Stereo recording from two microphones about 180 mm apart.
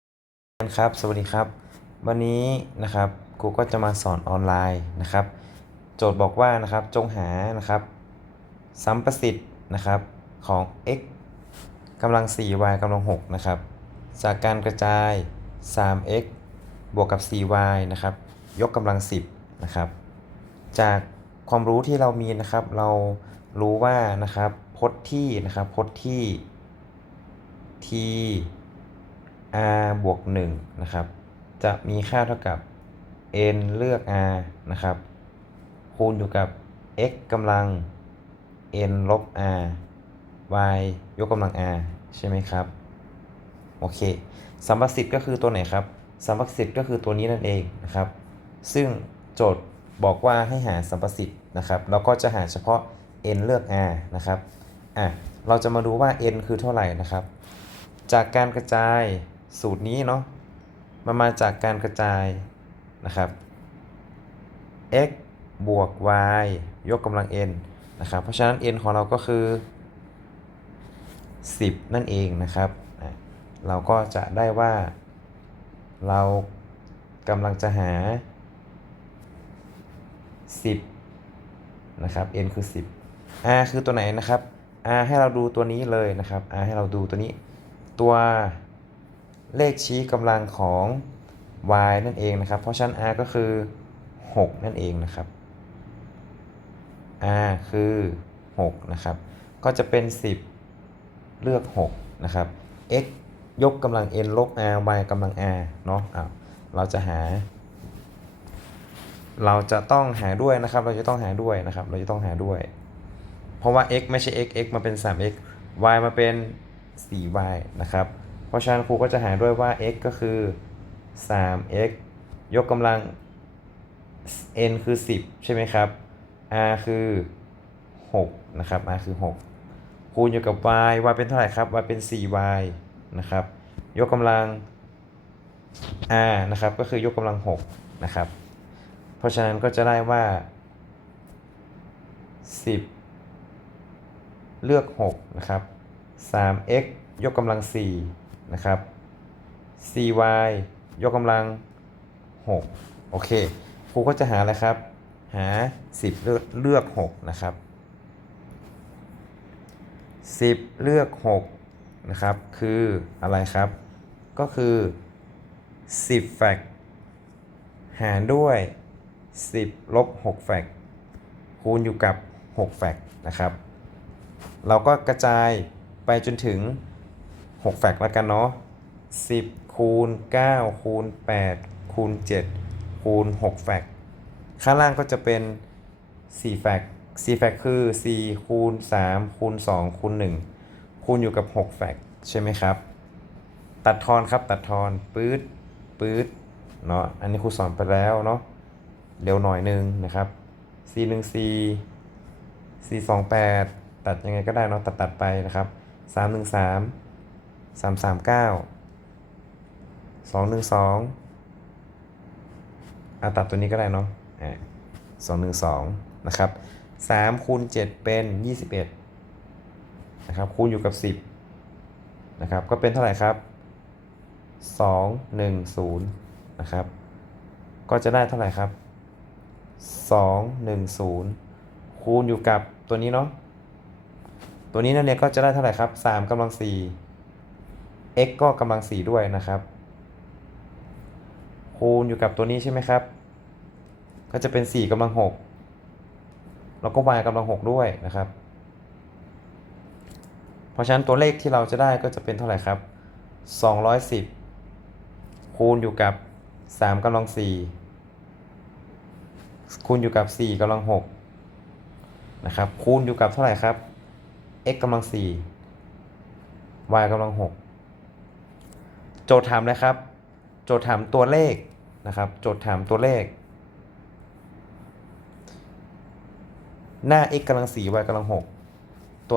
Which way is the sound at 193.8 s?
15° left (ahead or behind).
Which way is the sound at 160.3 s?
15° left (ahead or behind).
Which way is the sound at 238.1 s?
15° left (ahead or behind).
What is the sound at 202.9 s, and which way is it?
Speech, 10° left (ahead or behind).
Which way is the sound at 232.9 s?
15° left (ahead or behind).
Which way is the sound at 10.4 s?
15° left (ahead or behind).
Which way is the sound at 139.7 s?
15° left (ahead or behind).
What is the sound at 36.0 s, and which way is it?
Speech, 10° left (ahead or behind).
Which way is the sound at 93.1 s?
15° left (ahead or behind).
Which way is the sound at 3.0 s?
20° left (ahead or behind).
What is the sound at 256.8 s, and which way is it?
Speech, 20° left (ahead or behind).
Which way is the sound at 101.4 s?
15° left (ahead or behind).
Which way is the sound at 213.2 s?
15° left (ahead or behind).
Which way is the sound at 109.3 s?
10° left (ahead or behind).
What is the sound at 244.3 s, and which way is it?
Speech, 15° left (ahead or behind).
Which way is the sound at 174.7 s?
20° left (ahead or behind).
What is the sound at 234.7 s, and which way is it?
Speech, 20° left (ahead or behind).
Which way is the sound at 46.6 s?
15° left (ahead or behind).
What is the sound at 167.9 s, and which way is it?
Speech, 15° left (ahead or behind).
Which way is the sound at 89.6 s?
20° left (ahead or behind).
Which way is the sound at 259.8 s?
20° left (ahead or behind).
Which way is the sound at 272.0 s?
20° left (ahead or behind).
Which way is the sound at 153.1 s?
20° left (ahead or behind).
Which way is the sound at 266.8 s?
20° left (ahead or behind).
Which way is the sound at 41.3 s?
15° left (ahead or behind).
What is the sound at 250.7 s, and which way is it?
Speech, 10° left (ahead or behind).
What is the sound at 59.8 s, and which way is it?
Speech, centre (ahead or behind).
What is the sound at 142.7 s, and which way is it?
Speech, 15° left (ahead or behind).